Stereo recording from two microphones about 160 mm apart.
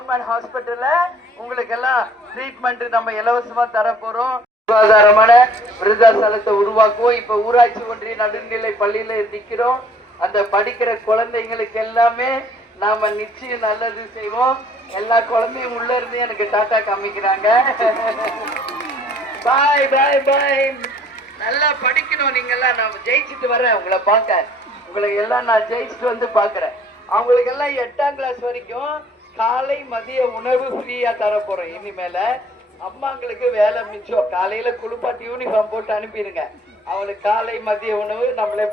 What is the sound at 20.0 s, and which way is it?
A man's voice, 65° left (ahead or behind).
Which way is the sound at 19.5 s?
40° left (ahead or behind).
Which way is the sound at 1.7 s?
5° left (ahead or behind).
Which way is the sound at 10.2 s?
25° left (ahead or behind).